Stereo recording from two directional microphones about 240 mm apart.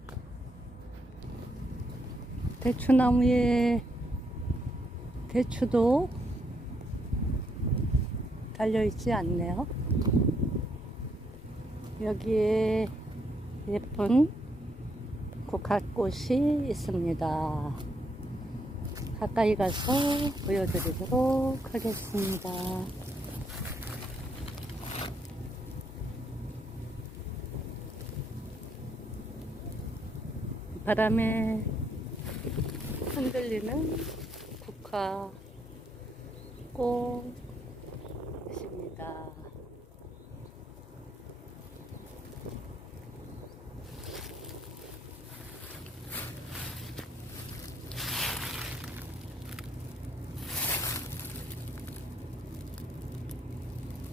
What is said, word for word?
대추나무에 대추도 달려있지 않네요. 여기에 예쁜 국화꽃이 있습니다. 가까이 가서 보여드리도록 하겠습니다. 바람에 흔들리는 국화꽃입니다.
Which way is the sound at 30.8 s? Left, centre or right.
Centre.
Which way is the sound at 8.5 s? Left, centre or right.
Centre.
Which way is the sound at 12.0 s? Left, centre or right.
Centre.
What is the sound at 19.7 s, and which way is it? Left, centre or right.
Speech, centre.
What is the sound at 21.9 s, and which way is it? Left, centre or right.
Speech, centre.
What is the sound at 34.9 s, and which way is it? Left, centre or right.
Speech, centre.